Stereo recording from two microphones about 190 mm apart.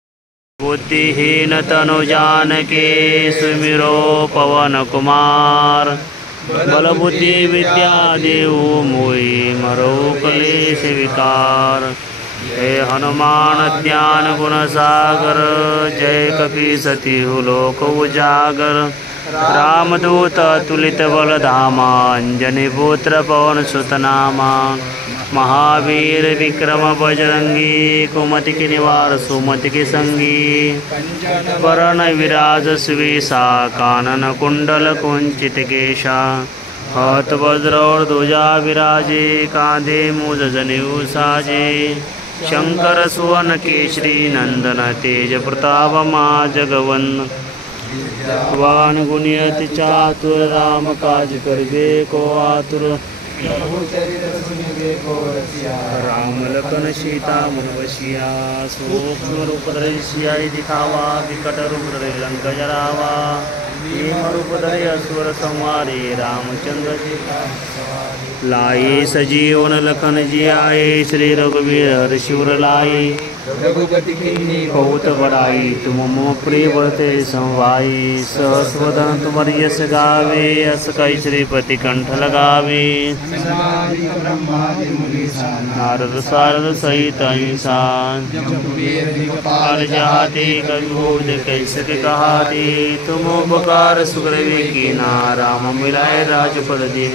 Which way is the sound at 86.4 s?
10° left (ahead or behind).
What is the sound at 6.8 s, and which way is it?
Mantra, 25° left (ahead or behind).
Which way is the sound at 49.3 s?
40° right (ahead or behind).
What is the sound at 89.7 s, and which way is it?
Mantra, 5° left (ahead or behind).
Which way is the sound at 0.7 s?
5° left (ahead or behind).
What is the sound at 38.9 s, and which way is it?
Mantra, 25° right (ahead or behind).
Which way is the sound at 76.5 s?
25° left (ahead or behind).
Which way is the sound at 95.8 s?
20° left (ahead or behind).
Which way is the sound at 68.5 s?
55° left (ahead or behind).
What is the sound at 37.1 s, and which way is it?
Mantra, 25° right (ahead or behind).